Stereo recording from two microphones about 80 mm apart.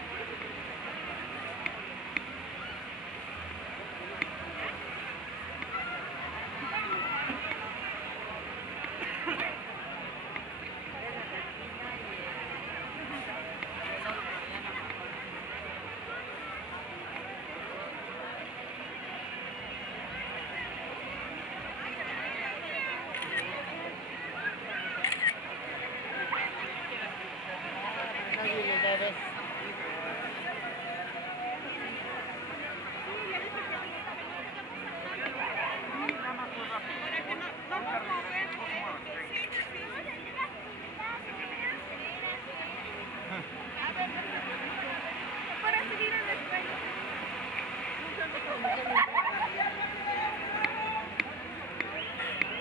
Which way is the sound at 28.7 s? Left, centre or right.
Left.